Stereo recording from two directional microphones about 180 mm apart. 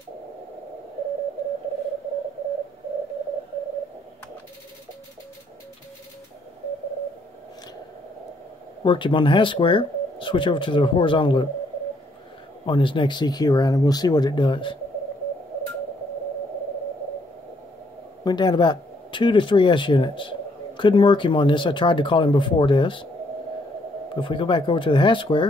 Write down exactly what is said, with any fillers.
Worked him on the half square. Switch over to the horizontal loop on this next E Q round, and we'll see what it does. Went down about two to three S units. Couldn't work him on this. I tried to call him before this. But if we go back over to the half square,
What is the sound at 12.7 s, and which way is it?
Speech, 25° left (ahead or behind).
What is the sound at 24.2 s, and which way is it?
Speech, 25° left (ahead or behind).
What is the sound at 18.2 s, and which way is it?
Speech, 25° left (ahead or behind).